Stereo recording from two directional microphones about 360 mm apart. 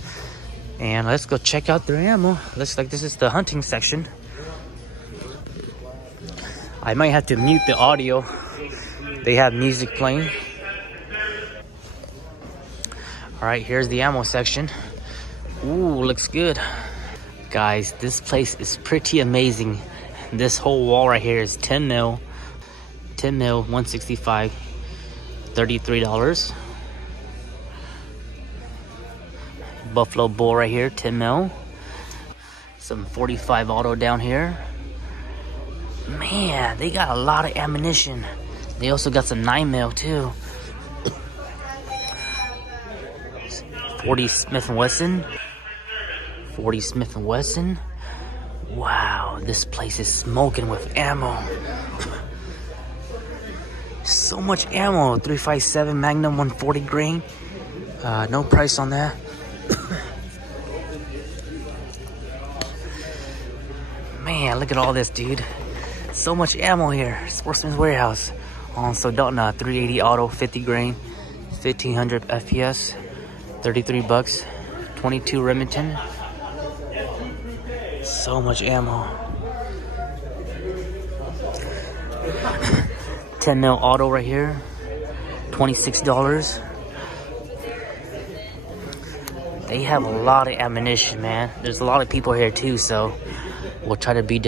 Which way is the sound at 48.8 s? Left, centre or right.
Centre.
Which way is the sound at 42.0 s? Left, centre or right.
Centre.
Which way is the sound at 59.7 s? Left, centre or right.
Centre.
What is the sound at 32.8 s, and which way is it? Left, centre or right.
Speech, centre.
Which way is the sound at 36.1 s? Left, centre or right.
Centre.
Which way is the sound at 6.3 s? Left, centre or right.
Centre.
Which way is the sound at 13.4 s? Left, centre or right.
Centre.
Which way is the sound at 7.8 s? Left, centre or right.
Centre.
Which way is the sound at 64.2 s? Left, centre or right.
Centre.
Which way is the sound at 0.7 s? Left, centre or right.
Centre.